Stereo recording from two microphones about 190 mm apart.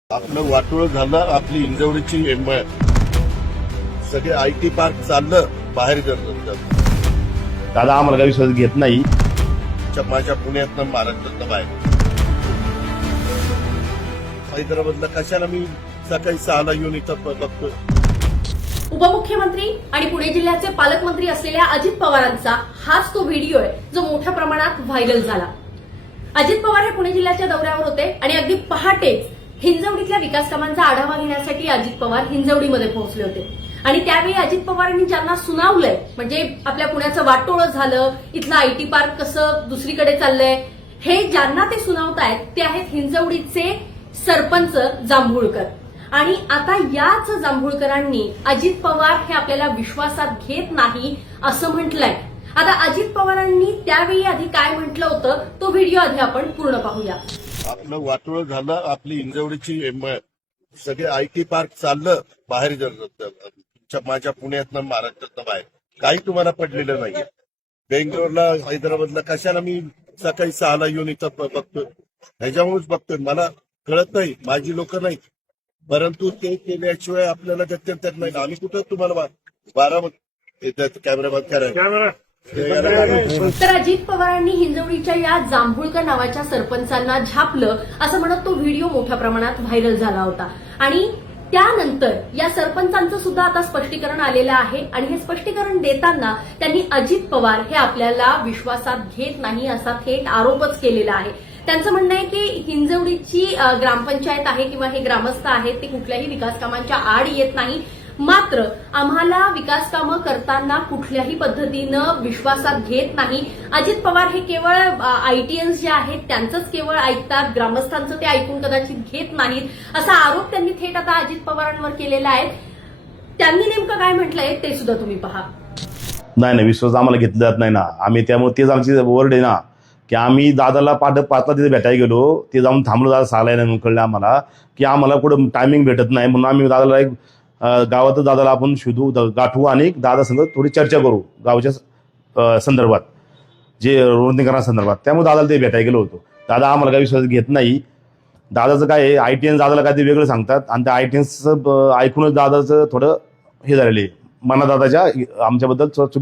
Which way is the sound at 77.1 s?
10° left (ahead or behind).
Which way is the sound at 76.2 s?
35° left (ahead or behind).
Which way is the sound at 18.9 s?
Centre (ahead or behind).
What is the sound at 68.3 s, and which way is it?
A woman's voice, 10° left (ahead or behind).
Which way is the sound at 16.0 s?
15° left (ahead or behind).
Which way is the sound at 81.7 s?
20° right (ahead or behind).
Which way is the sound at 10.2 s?
10° left (ahead or behind).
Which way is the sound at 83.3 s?
Centre (ahead or behind).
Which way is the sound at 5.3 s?
15° left (ahead or behind).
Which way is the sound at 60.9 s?
15° left (ahead or behind).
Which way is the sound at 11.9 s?
Centre (ahead or behind).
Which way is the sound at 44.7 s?
Centre (ahead or behind).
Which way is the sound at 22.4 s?
Centre (ahead or behind).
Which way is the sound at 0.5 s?
10° left (ahead or behind).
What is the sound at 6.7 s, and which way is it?
Music, centre (ahead or behind).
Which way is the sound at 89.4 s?
10° left (ahead or behind).